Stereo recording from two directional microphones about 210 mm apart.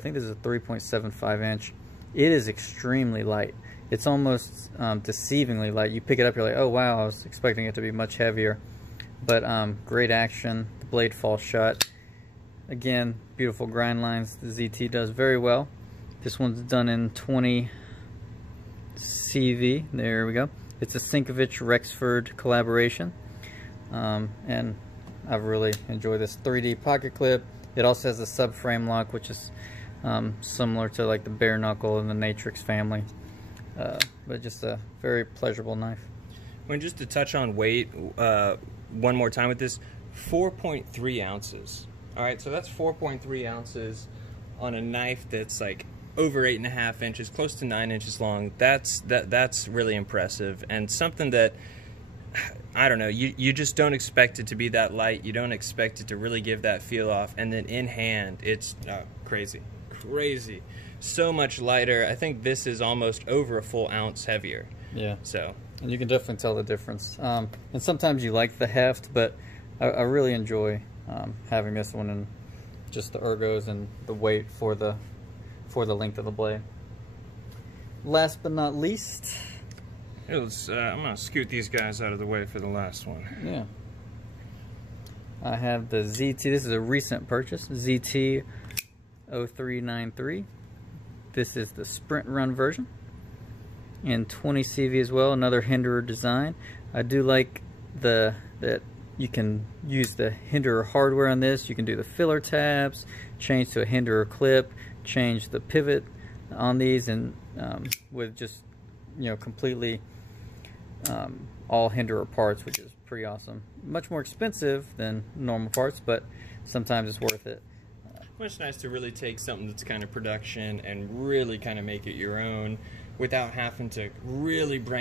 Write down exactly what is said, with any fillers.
I think this is a three point seven five inch. It is extremely light. It's almost um, deceivingly light. You pick it up, you're like, oh wow, I was expecting it to be much heavier. But um, great action. The blade falls shut. Again, beautiful grind lines. The Z T does very well. This one's done in twenty C V. There we go. It's a Sinkovich-Rexford collaboration. Um, and I've really enjoyed this three D pocket clip. It also has a subframe lock, which is um, similar to like the bare knuckle and the Natrix family. Uh, but just a very pleasurable knife. When just to touch on weight uh, one more time with this, four point three ounces. All right, so that's four point three ounces on a knife that's like over eight and a half inches, close to nine inches long. That's that that's really impressive, and something that, I don't know, you you just don't expect it to be that light. You don't expect it to really give that feel off, and then in hand, it's uh, crazy, crazy. So much lighter. I think this is almost over a full ounce heavier. Yeah. So. And you can definitely tell the difference. Um, and sometimes you like the heft, but I, I really enjoy um, having this one and just the ergos and the weight for the for the length of the blade. Last but not least, it was, uh, I'm gonna scoot these guys out of the way for the last one. Yeah. I have the Z T. This is a recent purchase. Z T oh three ninety-three. This is the sprint run version in twenty C V as well. Another Hinderer design. I do like the that you can use the Hinderer hardware on this. You can do the filler tabs, change to a Hinderer clip, change the pivot on these, and um, with just you know completely um, all Hinderer parts, which is pretty awesome. Much more expensive than normal parts, but sometimes it's worth it. Well, it's nice to really take something that's kind of production and really kind of make it your own without having to really bring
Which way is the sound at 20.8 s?
5° left (ahead or behind).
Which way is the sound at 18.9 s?
5° left (ahead or behind).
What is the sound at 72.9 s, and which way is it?
Speech, 25° left (ahead or behind).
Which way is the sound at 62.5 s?
40° right (ahead or behind).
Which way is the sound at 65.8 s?
30° left (ahead or behind).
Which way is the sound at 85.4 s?
10° left (ahead or behind).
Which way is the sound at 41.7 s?
30° right (ahead or behind).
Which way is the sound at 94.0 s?
5° left (ahead or behind).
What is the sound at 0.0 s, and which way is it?
Speech, 10° left (ahead or behind).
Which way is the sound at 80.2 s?
50° right (ahead or behind).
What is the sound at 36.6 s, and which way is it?
Speech, 40° right (ahead or behind).